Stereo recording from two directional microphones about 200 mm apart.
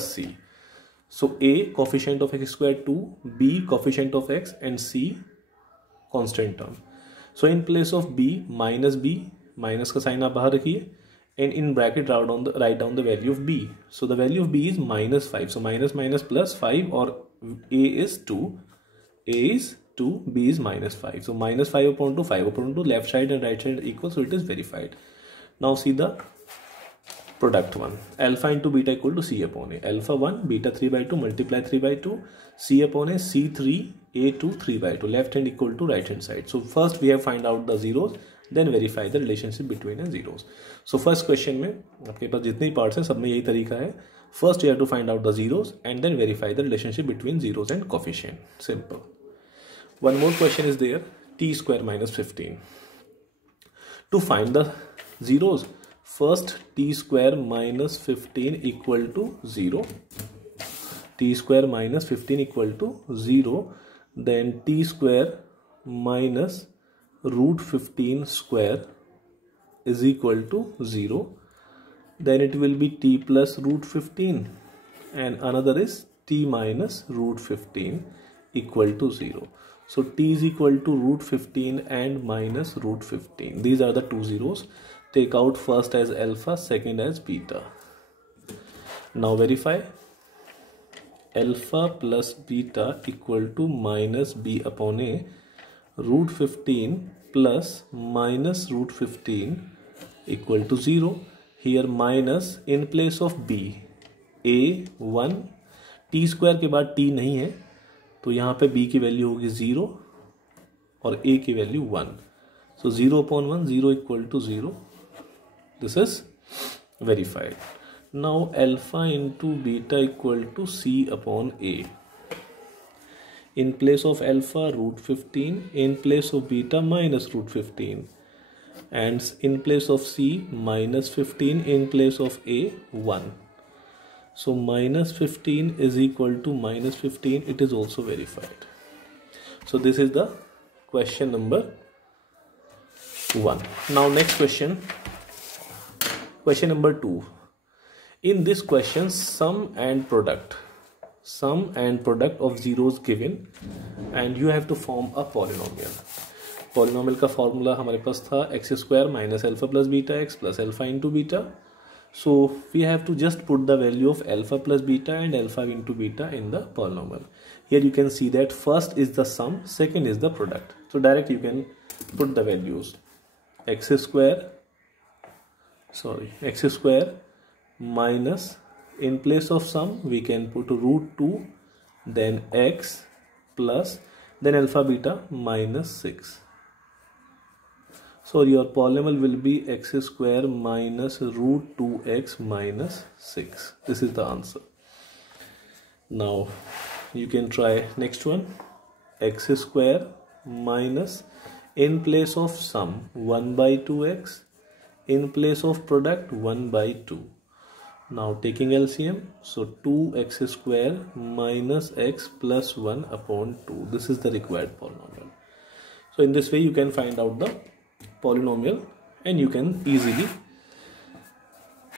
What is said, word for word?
C. So A, coefficient of x squared two, B, coefficient of x, and C, constant term. So in place of B, minus B, minus का sign आप बाहर रखिए, and in bracket write down the write down the value of B. So the value of B is minus five. So minus minus plus five, or A is two. A is two, B is minus five. So minus five upon two, five upon two, left side and right side equal, so it is verified. Now see the product one. Alpha into beta equal to C upon A. Alpha one, beta three by two, multiply three by two, C upon A, C three, A two, three by two, left hand equal to right hand side. So first we have find out the zeros, then verify the relationship between the zeros. So first question में आपके पास जितने parts हैं सब में यही तरीका है. First you have to find out the zeros and then verify the relationship between zeros and coefficient. Simple. One more question is there. T square minus fifteen. To find the zeros, first t square minus fifteen equal to zero. T square minus fifteen equal to zero. Then t square minus root fifteen square is equal to zero. Then it will be t plus root fifteen, and another is t minus root fifteen equal to zero. So t is equal to root fifteen and minus root fifteen. These are the two zeros. Take out first as alpha, second as beta. Now verify. Alpha plus beta equal to minus b upon a. Root fifteen plus minus root fifteen equal to zero. Here minus in place of b, a one, t square के बाद t नहीं है तो यहाँ पे b की value होगी zero और a की value one. So zero upon one, zero equal to zero. This is verified. Now alpha into beta equal to c upon a. In place of alpha, root fifteen. In place of beta, minus root fifteen. And in place of c, minus fifteen. In place of a, one. So minus fifteen is equal to minus fifteen. It is also verified. So this is the question number one. Now next question. Question number two. In this question, sum and product. Sum and product of zeros given. And you have to form a polynomial. Polynomial का formula हमारे पास था x square minus alpha plus beta x plus alpha into beta. So we have to just put the value of alpha plus beta and alpha into beta in the polynomial. Here you can see that first is the sum, second is the product. So direct you can put the values. X square, sorry, x square minus, in place of sum we can put root two, then x plus, then alpha beta minus six. So your polynomial will be x square minus root two x minus six. This is the answer. Now you can try next one. X square minus, in place of sum, one by two x. In place of product, one by two. Now taking L C M, so two x square minus x plus one upon two. This is the required polynomial. So in this way you can find out the polynomial and you can easily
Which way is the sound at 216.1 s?
25° right (ahead or behind).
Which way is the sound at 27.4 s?
20° right (ahead or behind).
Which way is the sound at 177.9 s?
15° right (ahead or behind).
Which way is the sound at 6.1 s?
15° right (ahead or behind).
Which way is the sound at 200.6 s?
20° right (ahead or behind).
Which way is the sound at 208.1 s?
20° right (ahead or behind).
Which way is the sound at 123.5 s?
30° right (ahead or behind).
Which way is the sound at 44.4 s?
20° right (ahead or behind).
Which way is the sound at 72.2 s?
20° right (ahead or behind).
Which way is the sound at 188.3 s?
15° right (ahead or behind).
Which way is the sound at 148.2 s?
20° right (ahead or behind).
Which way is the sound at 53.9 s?
20° right (ahead or behind).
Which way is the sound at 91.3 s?
25° right (ahead or behind).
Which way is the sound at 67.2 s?
15° right (ahead or behind).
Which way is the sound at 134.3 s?
30° right (ahead or behind).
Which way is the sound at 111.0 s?
20° right (ahead or behind).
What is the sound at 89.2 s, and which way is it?
Speech, 25° right (ahead or behind).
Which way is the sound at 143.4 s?
25° right (ahead or behind).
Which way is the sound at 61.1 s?
20° right (ahead or behind).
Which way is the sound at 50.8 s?
25° right (ahead or behind).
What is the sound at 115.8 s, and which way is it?
Speech, 20° right (ahead or behind).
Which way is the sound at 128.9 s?
30° right (ahead or behind).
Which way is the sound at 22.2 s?
20° right (ahead or behind).